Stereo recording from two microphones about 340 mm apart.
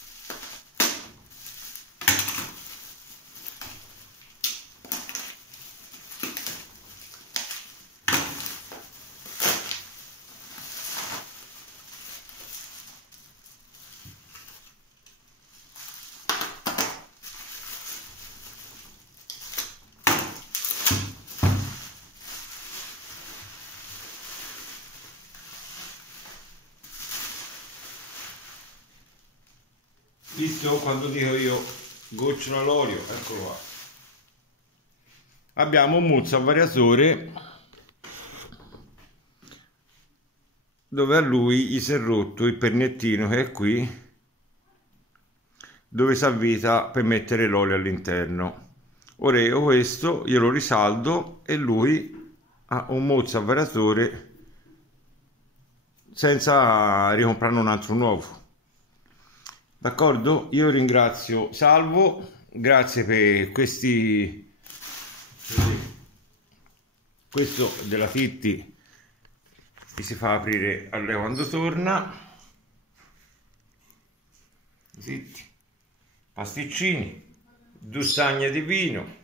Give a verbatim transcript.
Visto quando dico io gocciola l'olio, eccolo qua. Abbiamo un muzzo a variatore dove a lui gli si è rotto il pernettino che è qui, dove si avvita per mettere l'olio all'interno. Ora io questo glielo risaldo e lui ha un mozzo a variatore senza ricomprarne un altro nuovo. D'accordo? Io ringrazio Salvo, grazie per questi, questo della Titti che si fa aprire a lei quando torna, Titti, pasticcini, due stagne di vino.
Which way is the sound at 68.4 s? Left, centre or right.
Left.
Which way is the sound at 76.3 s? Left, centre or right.
Centre.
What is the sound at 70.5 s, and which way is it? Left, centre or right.
Speech, centre.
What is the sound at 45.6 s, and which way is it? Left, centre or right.
Speech, centre.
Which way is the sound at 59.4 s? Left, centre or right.
Centre.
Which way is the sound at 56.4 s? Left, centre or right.
Centre.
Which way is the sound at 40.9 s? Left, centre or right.
Centre.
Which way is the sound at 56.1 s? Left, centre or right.
Centre.